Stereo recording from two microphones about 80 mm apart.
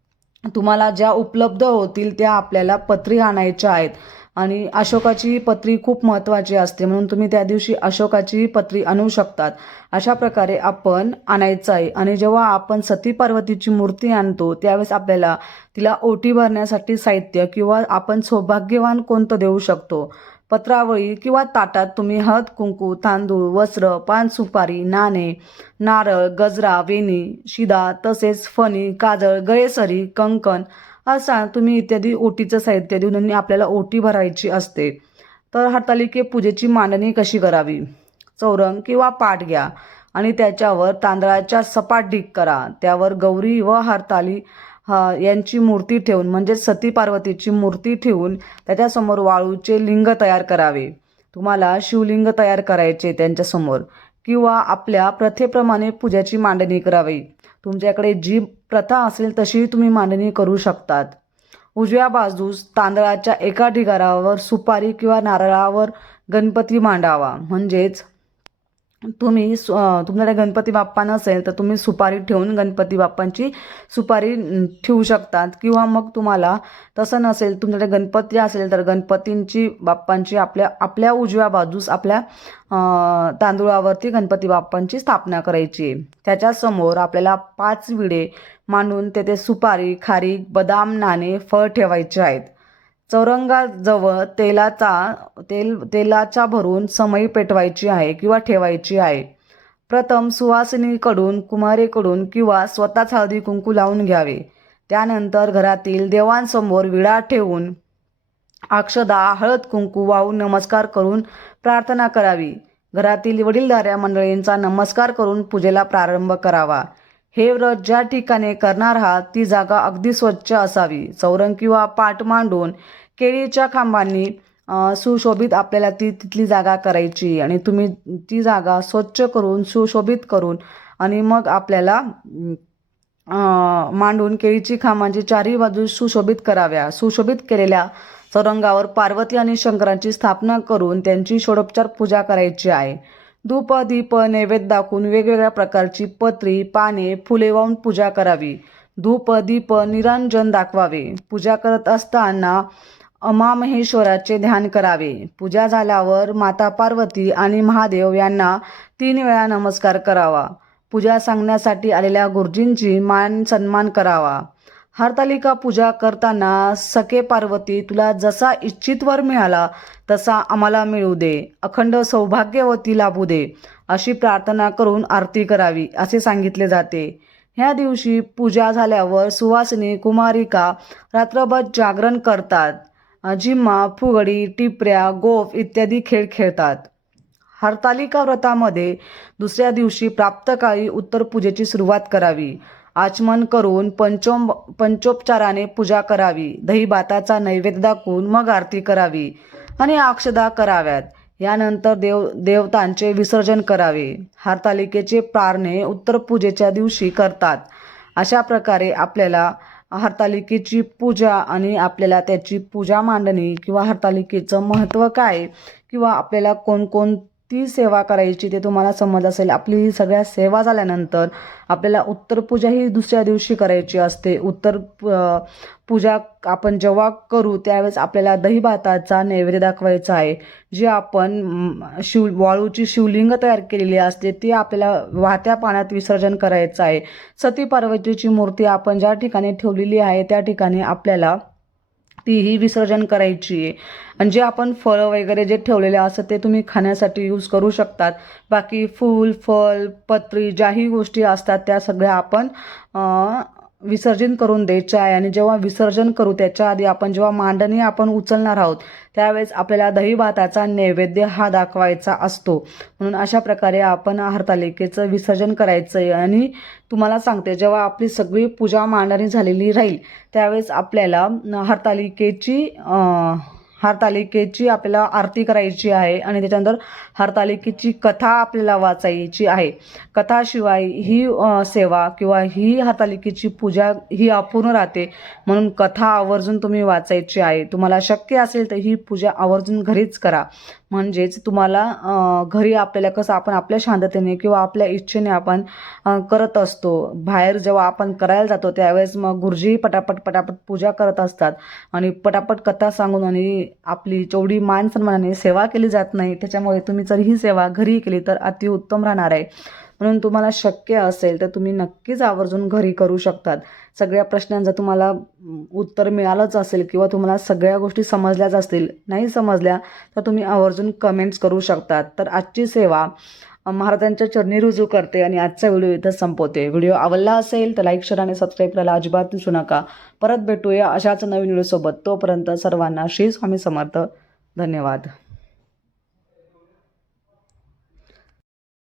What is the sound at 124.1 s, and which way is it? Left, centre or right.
Speech, right.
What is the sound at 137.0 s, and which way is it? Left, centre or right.
A woman's voice, right.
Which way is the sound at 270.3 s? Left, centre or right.
Right.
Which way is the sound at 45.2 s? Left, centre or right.
Right.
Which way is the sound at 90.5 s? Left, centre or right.
Right.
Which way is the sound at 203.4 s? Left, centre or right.
Right.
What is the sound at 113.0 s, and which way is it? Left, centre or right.
A woman's voice, right.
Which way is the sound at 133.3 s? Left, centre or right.
Right.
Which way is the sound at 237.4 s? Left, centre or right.
Centre.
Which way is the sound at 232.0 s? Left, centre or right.
Right.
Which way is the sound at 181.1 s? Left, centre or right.
Right.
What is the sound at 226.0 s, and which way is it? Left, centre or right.
Speech, right.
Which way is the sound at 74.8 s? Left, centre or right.
Right.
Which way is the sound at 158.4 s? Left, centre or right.
Right.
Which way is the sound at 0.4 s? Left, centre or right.
Right.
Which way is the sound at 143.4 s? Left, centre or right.
Right.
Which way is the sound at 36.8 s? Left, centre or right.
Right.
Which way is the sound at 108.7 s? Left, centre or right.
Right.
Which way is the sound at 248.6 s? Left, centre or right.
Right.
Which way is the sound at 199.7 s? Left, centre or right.
Right.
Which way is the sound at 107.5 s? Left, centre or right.
Centre.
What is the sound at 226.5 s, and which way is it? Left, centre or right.
Speech, right.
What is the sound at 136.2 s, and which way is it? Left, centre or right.
Speech, right.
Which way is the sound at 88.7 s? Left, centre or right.
Right.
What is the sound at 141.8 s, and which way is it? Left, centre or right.
Speech, right.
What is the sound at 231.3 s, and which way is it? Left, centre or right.
Speech, centre.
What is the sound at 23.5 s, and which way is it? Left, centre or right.
Speech, right.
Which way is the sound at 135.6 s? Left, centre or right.
Right.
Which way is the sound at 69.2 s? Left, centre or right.
Right.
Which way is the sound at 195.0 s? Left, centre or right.
Centre.